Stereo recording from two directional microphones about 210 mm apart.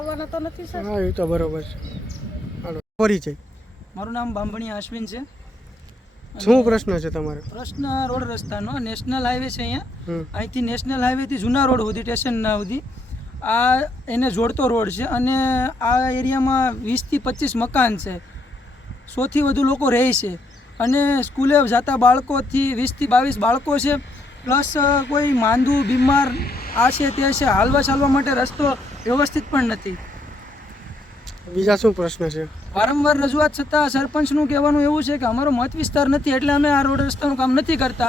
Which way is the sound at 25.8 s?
55° left (ahead or behind).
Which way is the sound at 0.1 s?
15° left (ahead or behind).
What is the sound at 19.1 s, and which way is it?
A man's voice, 10° left (ahead or behind).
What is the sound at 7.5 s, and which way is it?
Speech, 15° left (ahead or behind).